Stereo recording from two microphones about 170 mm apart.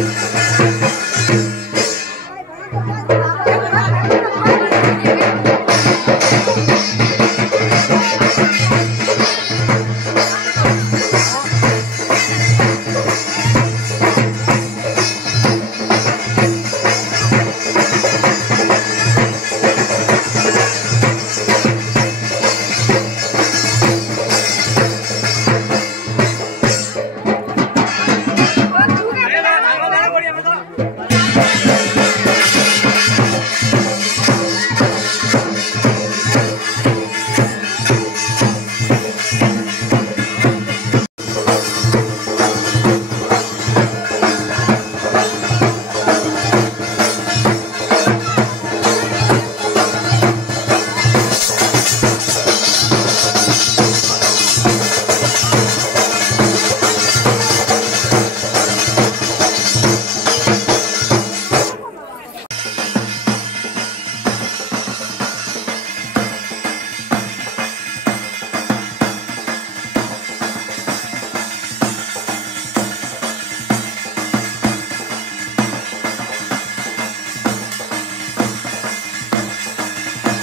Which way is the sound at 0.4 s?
65° right (ahead or behind).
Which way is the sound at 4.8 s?
60° right (ahead or behind).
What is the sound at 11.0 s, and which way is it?
Music, 65° right (ahead or behind).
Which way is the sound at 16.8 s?
65° right (ahead or behind).